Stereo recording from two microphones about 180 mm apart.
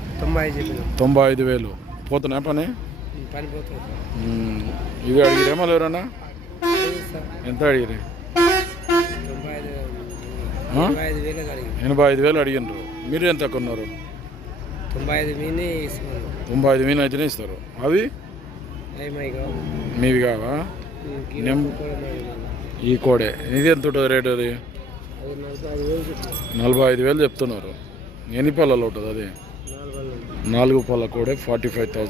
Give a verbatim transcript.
తొంభై ఐదు తొంభై ఐదు వేలు పోతున్నా పని పని పోతుంది. ఇవి అడిగిరేమో ఎవరన్నా ఎంత అడిగిరే? ఎనభై ఐదు వేలు అడిగినారు. మీరు ఎంత కొన్నారు? తొంభై ఐదు మీనే ఇస్తున్నారు. తొంభై ఐదు మీన అయితేనే ఇస్తారు. అవి మీవి కావా? ఈ కోడే ఇది ఎంత ఉంటుంది రేటు? అది నలభై ఐదు వేలు చెప్తున్నారు. ఎన్ని పళ్ళలో ఉంటుంది అది? నాలుగు పళ్ళ కోడే ఫార్టీ ఫైవ్ థౌసండ్.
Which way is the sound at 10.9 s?
50° left (ahead or behind).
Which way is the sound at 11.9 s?
Centre (ahead or behind).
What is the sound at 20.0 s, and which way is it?
Speech, 5° right (ahead or behind).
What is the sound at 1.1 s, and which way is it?
A man's voice, 5° right (ahead or behind).